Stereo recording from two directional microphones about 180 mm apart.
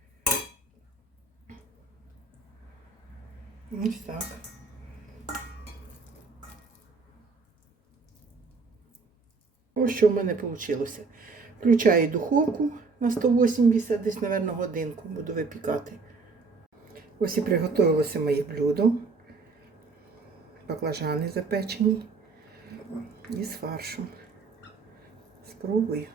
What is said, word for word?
Ось так. Ось що в мене вийшло. Включаю духовку на сто вісімдесят, десь, мабуть, годинку буду випікати. Ось і приготувалося моє блюдо. Баклажани запечені і з фаршем. Спробую.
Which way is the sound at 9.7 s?
50° right (ahead or behind).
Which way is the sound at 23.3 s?
60° right (ahead or behind).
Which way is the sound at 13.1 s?
45° right (ahead or behind).